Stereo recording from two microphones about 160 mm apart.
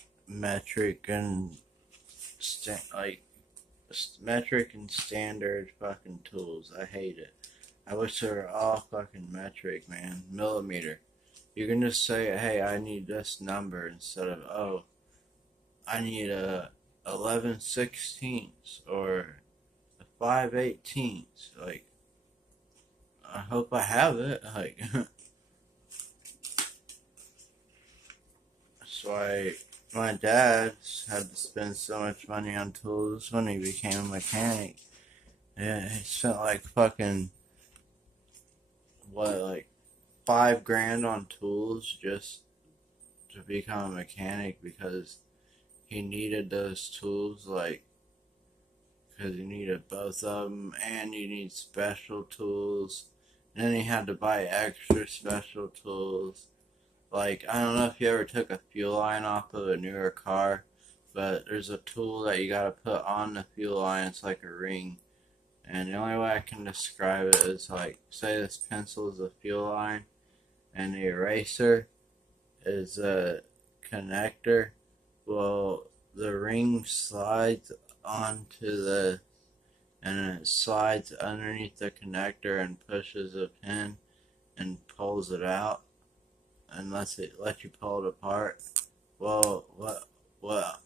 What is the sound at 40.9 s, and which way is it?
Speech, 5° left (ahead or behind).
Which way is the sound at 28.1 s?
20° right (ahead or behind).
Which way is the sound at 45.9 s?
Centre (ahead or behind).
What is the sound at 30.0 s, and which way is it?
Speech, centre (ahead or behind).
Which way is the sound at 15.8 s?
Centre (ahead or behind).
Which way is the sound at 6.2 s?
5° right (ahead or behind).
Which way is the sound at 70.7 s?
Centre (ahead or behind).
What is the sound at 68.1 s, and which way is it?
Speech, centre (ahead or behind).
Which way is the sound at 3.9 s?
Centre (ahead or behind).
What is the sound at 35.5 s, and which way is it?
Speech, 5° right (ahead or behind).